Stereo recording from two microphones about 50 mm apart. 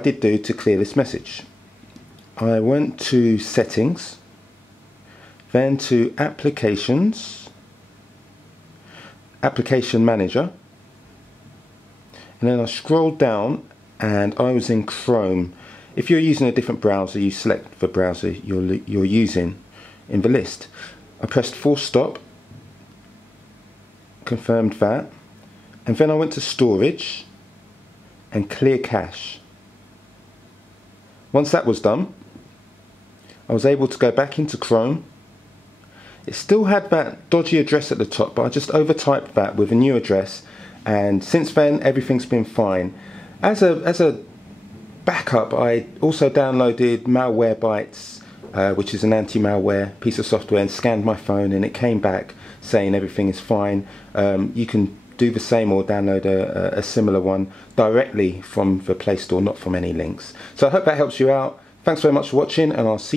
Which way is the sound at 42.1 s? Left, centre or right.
Centre.